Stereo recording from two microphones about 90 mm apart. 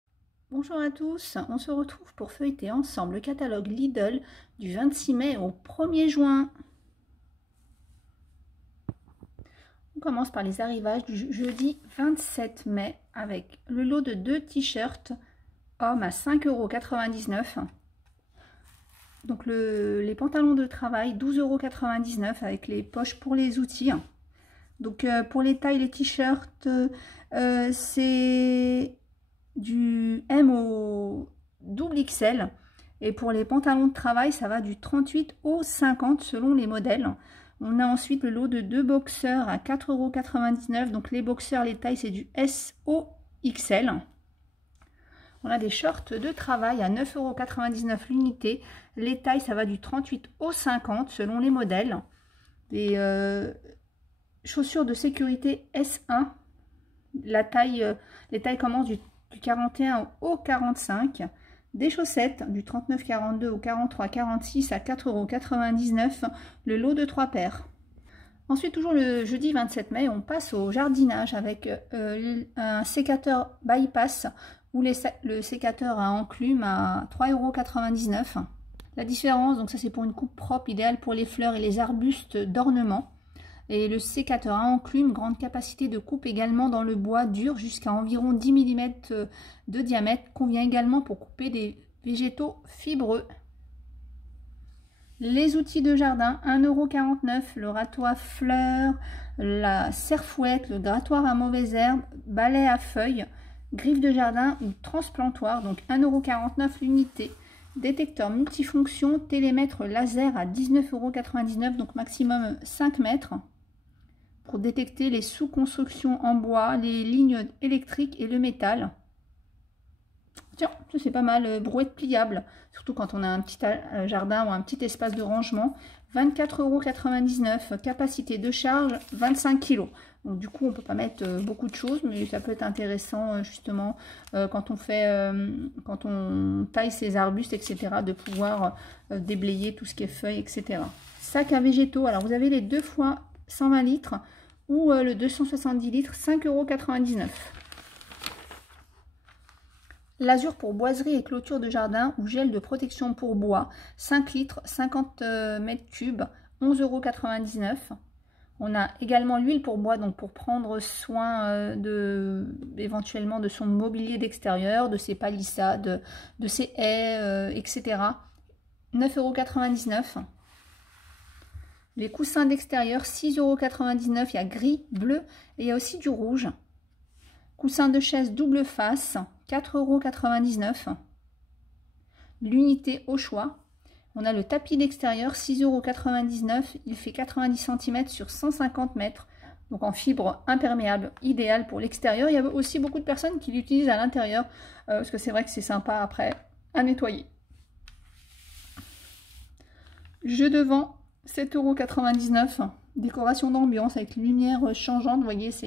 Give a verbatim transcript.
Bonjour à tous, on se retrouve pour feuilleter ensemble le catalogue Lidl du vingt-six mai au premier juin. On commence par les arrivages du jeudi vingt-sept mai avec le lot de deux t-shirts hommes à cinq euros quatre-vingt-dix-neuf. Donc le, les pantalons de travail douze euros quatre-vingt-dix-neuf avec les poches pour les outils. Donc euh, pour les tailles, les t-shirts, euh, c'est du M au double X L. Et pour les pantalons de travail, ça va du trente-huit au cinquante selon les modèles. On a ensuite le lot de deux boxeurs à quatre euros quatre-vingt-dix-neuf. Donc les boxeurs, les tailles, c'est du S au X L. On a des shorts de travail à neuf euros quatre-vingt-dix-neuf l'unité. Les tailles, ça va du trente-huit au cinquante selon les modèles. Des euh, chaussures de sécurité S un. La taille, euh, les tailles commencent du, du quarante et un au quarante-cinq. Des chaussettes du trente-neuf quarante-deux au quarante-trois quarante-six à quatre euros quatre-vingt-dix-neuf. Le lot de trois paires. Ensuite, toujours le jeudi vingt-sept mai, on passe au jardinage avec euh, un sécateur bypass ou les, le sécateur à enclume à trois euros quatre-vingt-dix-neuf. La différence, donc ça c'est pour une coupe propre, idéale pour les fleurs et les arbustes d'ornement. Et le sécateur à enclume, grande capacité de coupe également dans le bois dur jusqu'à environ dix millimètres de diamètre, convient également pour couper des végétaux fibreux. Les outils de jardin, un euro quarante-neuf, le râteau à fleurs, la serfouette, le grattoir à mauvaises herbes, balai à feuilles, griffe de jardin ou transplantoir, donc un euro quarante-neuf l'unité. Détecteur multifonction, télémètre laser à dix-neuf euros quatre-vingt-dix-neuf, donc maximum cinq mètres. Pour détecter les sous-constructions en bois, les lignes électriques et le métal. Tiens, ça c'est pas mal, brouette pliable, surtout quand on a un petit jardin ou un petit espace de rangement. vingt-quatre euros quatre-vingt-dix-neuf, capacité de charge vingt-cinq kilos. Donc du coup on peut pas mettre beaucoup de choses, mais ça peut être intéressant justement euh, quand on fait, euh, quand on taille ses arbustes, et cetera, de pouvoir euh, déblayer tout ce qui est feuilles, et cetera. Sac à végétaux, alors vous avez les deux fois cent vingt litres ou euh, le deux cent soixante-dix litres, cinq euros quatre-vingt-dix-neuf. L'azur pour boiserie et clôture de jardin ou gel de protection pour bois, cinq litres, cinquante mètres cubes, onze euros quatre-vingt-dix-neuf. On a également l'huile pour bois, donc pour prendre soin de, éventuellement de son mobilier d'extérieur, de ses palissades, de ses haies, euh, et cetera. neuf euros quatre-vingt-dix-neuf. Les coussins d'extérieur, six euros quatre-vingt-dix-neuf. Il y a gris, bleu et il y a aussi du rouge. Coussin de chaise double face, quatre euros quatre-vingt-dix-neuf. L'unité au choix. On a le tapis d'extérieur, six euros quatre-vingt-dix-neuf. Il fait quatre-vingt-dix centimètres sur cent cinquante mètres. Donc en fibre imperméable, idéal pour l'extérieur. Il y a aussi beaucoup de personnes qui l'utilisent à l'intérieur. Euh, parce que c'est vrai que c'est sympa après à nettoyer. Jeu de vent, sept euros quatre-vingt-dix-neuf. Décoration d'ambiance avec lumière changeante. Vous voyez, c'est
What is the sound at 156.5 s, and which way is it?
A woman's voice, 25° left (ahead or behind).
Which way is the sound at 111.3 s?
35° left (ahead or behind).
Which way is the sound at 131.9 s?
45° left (ahead or behind).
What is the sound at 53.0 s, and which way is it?
A woman's voice, 35° left (ahead or behind).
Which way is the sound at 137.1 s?
45° left (ahead or behind).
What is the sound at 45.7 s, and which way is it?
A woman's voice, 15° left (ahead or behind).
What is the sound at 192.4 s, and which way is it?
Speech, 45° left (ahead or behind).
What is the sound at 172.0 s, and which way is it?
Speech, 30° left (ahead or behind).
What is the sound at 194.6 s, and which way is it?
Speech, 30° left (ahead or behind).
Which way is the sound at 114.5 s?
45° left (ahead or behind).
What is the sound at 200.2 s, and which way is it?
Speech, 15° left (ahead or behind).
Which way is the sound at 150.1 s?
40° left (ahead or behind).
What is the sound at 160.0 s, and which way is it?
Speech, 20° left (ahead or behind).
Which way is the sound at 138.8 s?
30° left (ahead or behind).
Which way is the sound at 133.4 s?
45° left (ahead or behind).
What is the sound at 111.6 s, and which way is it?
Speech, 50° left (ahead or behind).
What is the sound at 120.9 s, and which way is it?
Speech, 60° left (ahead or behind).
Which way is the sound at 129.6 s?
25° left (ahead or behind).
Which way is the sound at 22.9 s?
35° left (ahead or behind).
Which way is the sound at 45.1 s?
10° left (ahead or behind).